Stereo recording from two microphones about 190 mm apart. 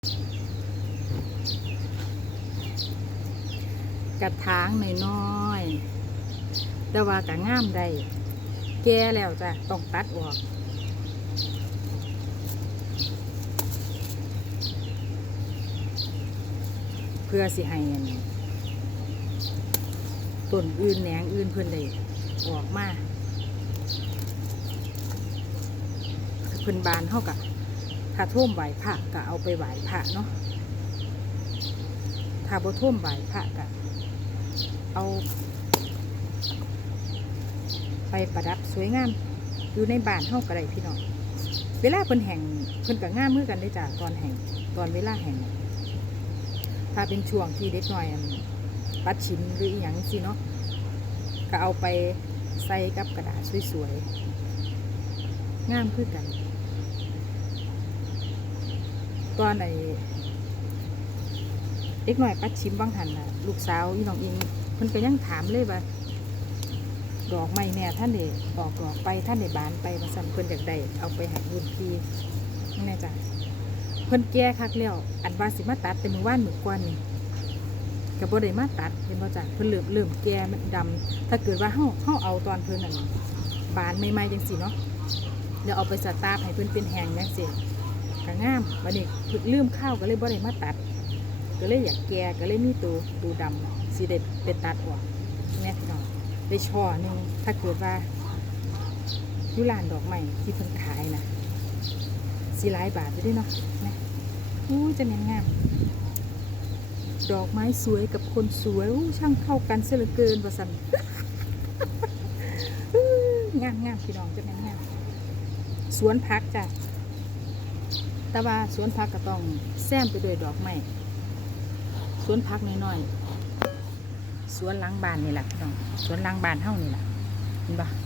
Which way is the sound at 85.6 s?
15° right (ahead or behind).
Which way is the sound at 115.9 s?
15° right (ahead or behind).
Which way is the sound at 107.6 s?
15° right (ahead or behind).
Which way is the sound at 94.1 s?
15° right (ahead or behind).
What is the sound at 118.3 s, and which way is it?
Speech, 15° right (ahead or behind).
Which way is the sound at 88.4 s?
15° right (ahead or behind).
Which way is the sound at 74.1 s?
15° right (ahead or behind).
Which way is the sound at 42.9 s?
10° right (ahead or behind).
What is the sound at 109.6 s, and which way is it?
Speech, 10° right (ahead or behind).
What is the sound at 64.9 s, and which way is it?
Speech, 15° right (ahead or behind).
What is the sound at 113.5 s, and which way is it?
Speech, 10° right (ahead or behind).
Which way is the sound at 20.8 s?
10° right (ahead or behind).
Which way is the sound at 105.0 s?
15° right (ahead or behind).